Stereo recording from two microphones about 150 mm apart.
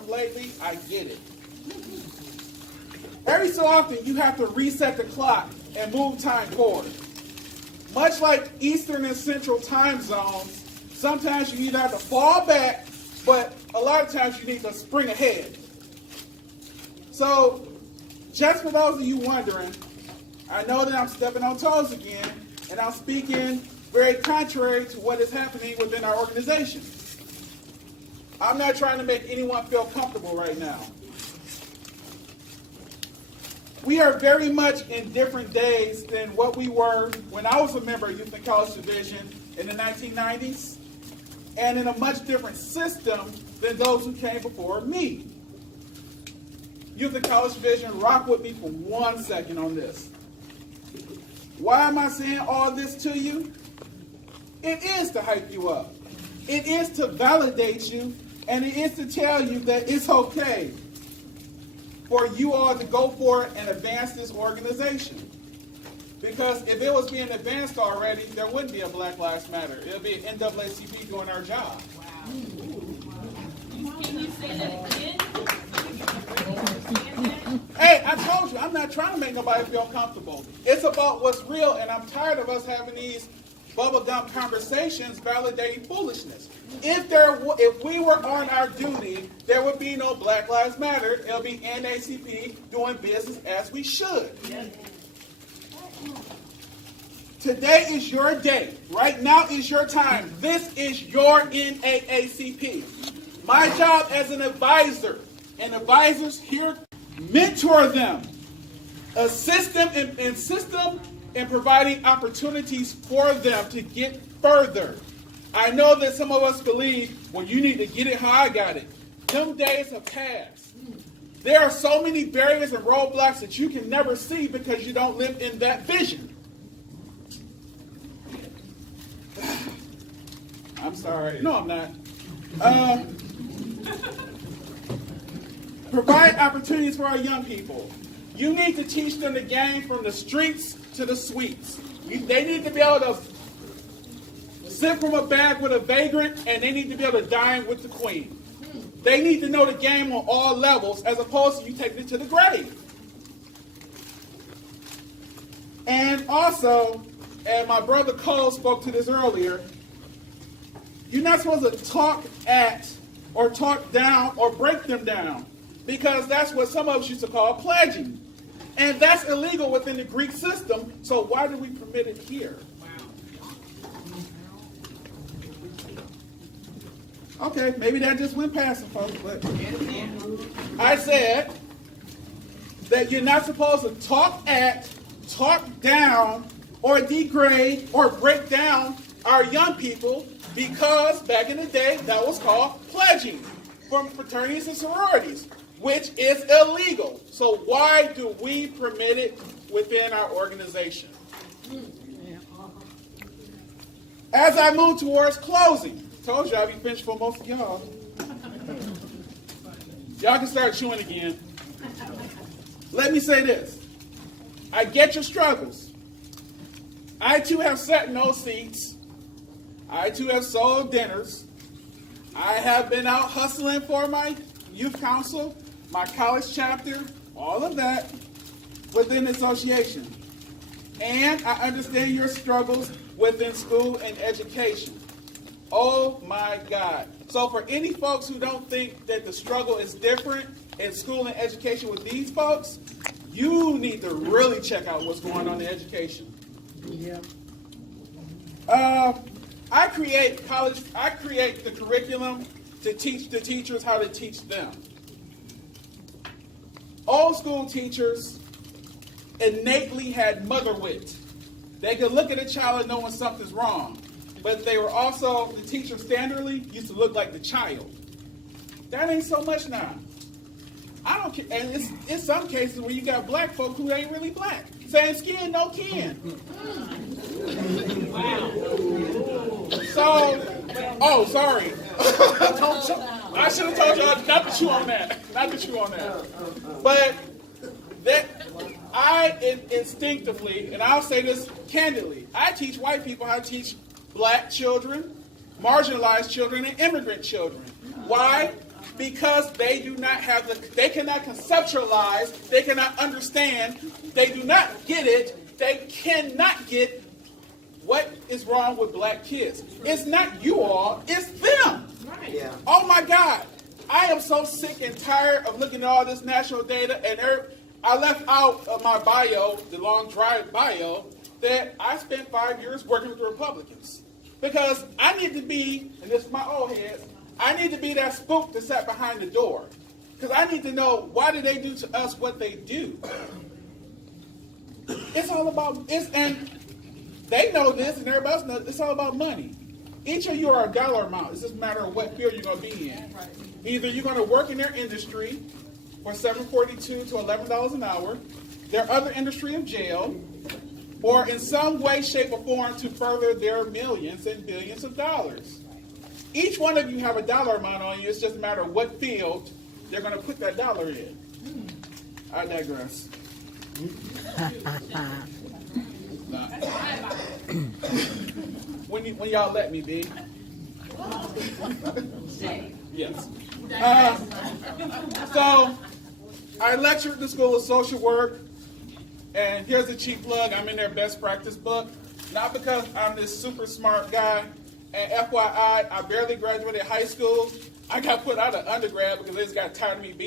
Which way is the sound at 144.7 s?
30° left (ahead or behind).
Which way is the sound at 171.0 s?
30° left (ahead or behind).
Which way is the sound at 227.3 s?
30° left (ahead or behind).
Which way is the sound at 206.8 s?
35° left (ahead or behind).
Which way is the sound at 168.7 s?
30° left (ahead or behind).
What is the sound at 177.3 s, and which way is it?
Speech, 30° left (ahead or behind).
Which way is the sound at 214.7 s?
30° left (ahead or behind).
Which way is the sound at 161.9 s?
30° left (ahead or behind).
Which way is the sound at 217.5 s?
35° left (ahead or behind).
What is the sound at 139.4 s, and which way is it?
A man's voice, 35° left (ahead or behind).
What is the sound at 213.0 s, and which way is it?
A man's voice, 30° left (ahead or behind).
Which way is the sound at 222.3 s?
25° left (ahead or behind).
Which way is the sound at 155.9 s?
30° left (ahead or behind).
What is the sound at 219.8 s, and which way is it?
A man's voice, 30° left (ahead or behind).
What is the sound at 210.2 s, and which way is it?
A man's voice, 30° left (ahead or behind).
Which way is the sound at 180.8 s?
30° left (ahead or behind).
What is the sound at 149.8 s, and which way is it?
A man's voice, 30° left (ahead or behind).